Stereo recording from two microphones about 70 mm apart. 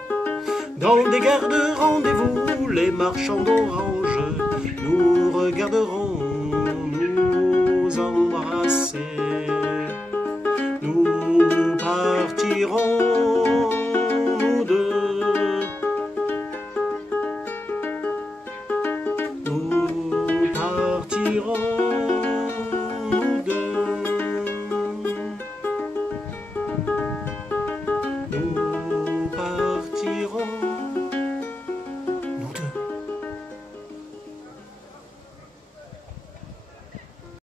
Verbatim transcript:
Dans des gares de rendez-vous, les marchands d'oranges nous regarderont nous embrasser. Nous partirons, nous deux. Nous partirons, nous deux. Nous partirons, nous deux.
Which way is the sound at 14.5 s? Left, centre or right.
Centre.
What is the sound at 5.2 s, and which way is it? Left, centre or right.
Music, centre.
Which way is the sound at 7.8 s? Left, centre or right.
Centre.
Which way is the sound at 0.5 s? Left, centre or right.
Centre.